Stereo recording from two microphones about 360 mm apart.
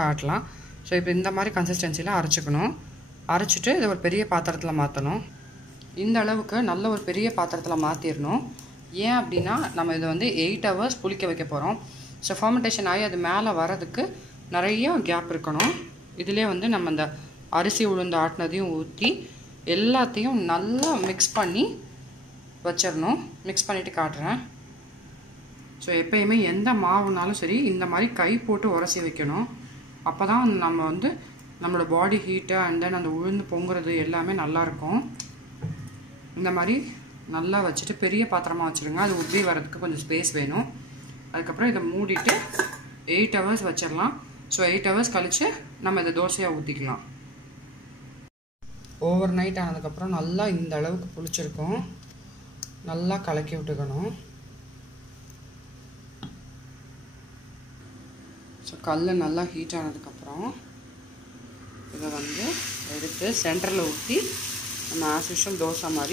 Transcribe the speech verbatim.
ஆட்டலாம். So இப்போ இந்த மாதிரி கன்சிஸ்டன்சியில் அரைச்சிக்கணும். அரைச்சிட்டு இதை ஒரு பெரிய பாத்திரத்தில் மாற்றணும். இந்த அளவுக்கு நல்ல ஒரு பெரிய பாத்திரத்தில் மாற்றிடணும். ஏன் அப்படின்னா நம்ம இதை வந்து எயிட் ஹவர்ஸ் புளிக்க வைக்க போகிறோம். ஸோ ஃபர்மெண்டேஷன் ஆகி அது மேலே வரதுக்கு நிறைய கேப் இருக்கணும். இதிலே வந்து நம்ம இந்த அரிசி உளுந்து ஆட்டினதையும் ஊற்றி எல்லாத்தையும் நல்லா மிக்ஸ் பண்ணி வச்சிடணும். மிக்ஸ் பண்ணிவிட்டு காட்டுறேன். ஸோ எப்பயுமே எந்த மாவுனாலும் சரி இந்த மாதிரி கை போட்டு உரசி வைக்கணும். அப்போ தான் நம்ம வந்து நம்மளோட பாடி ஹீட்டு அண்ட் தென் அந்த உளுந்து பொங்குறது எல்லாமே நல்லாயிருக்கும். இந்த மாதிரி நல்லா வச்சுட்டு பெரிய பாத்திரமாக வச்சுருங்க. அது உப்பி வரதுக்கு கொஞ்சம் ஸ்பேஸ் வேணும். அதுக்கப்புறம் இதை மூடிட்டு எயிட் ஹவர்ஸ் வச்சிடலாம். ஸோ எயிட் ஹவர்ஸ் கழித்து நம்ம இதை தோசையாக ஊற்றிக்கலாம். ஓவர் நைட் ஆனதுக்கப்புறம் நல்லா இந்த அளவுக்கு புளிச்சிருக்கும். நல்லா கலக்கி விட்டுக்கணும். ஸோ கல் நல்லா ஹீட் ஆனதுக்கப்புறம் இதை வந்து எடுத்து சென்டரில் ஊற்றி நம்ம ஆஸ் யூஷுவல் தோசை மாதிரி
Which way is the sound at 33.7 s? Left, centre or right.
Right.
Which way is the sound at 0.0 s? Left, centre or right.
Centre.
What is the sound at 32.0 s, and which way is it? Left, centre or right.
Speech, centre.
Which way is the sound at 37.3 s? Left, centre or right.
Centre.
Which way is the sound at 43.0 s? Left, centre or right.
Centre.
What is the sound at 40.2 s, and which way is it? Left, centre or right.
Speech, right.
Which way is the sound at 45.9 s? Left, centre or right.
Centre.